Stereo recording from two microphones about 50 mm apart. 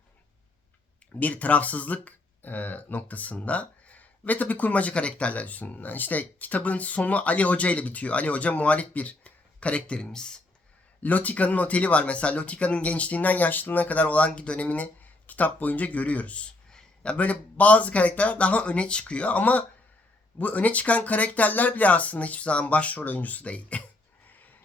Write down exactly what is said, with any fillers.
bir tarafsızlık e, noktasında ve tabii kurmacı karakterler üstünden. İşte kitabın sonu Ali Hoca ile bitiyor. Ali Hoca muhalif bir karakterimiz. Lotika'nın oteli var mesela. Lotika'nın gençliğinden yaşlılığına kadar olan dönemini kitap boyunca görüyoruz. Ya böyle bazı karakterler daha öne çıkıyor ama bu öne çıkan karakterler bile aslında hiçbir zaman başrol oyuncusu değil.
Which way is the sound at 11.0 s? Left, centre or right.
Left.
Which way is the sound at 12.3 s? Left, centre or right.
Left.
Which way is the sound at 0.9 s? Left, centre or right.
Left.